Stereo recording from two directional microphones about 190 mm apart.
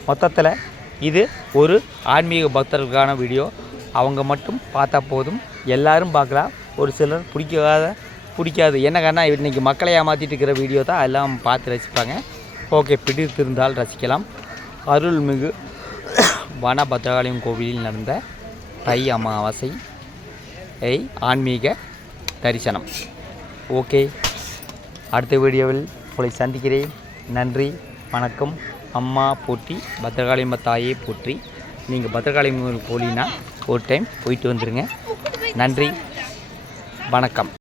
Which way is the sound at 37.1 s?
10° left (ahead or behind).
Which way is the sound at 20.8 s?
Centre (ahead or behind).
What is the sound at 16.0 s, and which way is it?
Throat clearing, 15° left (ahead or behind).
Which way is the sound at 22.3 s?
20° right (ahead or behind).